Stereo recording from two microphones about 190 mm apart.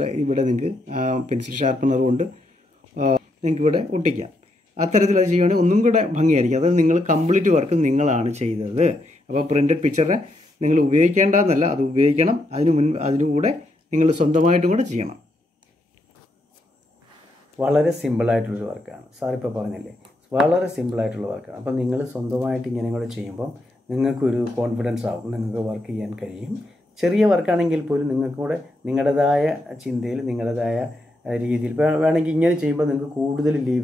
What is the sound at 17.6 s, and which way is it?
Speech, 5° right (ahead or behind).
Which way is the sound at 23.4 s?
15° right (ahead or behind).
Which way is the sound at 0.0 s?
40° right (ahead or behind).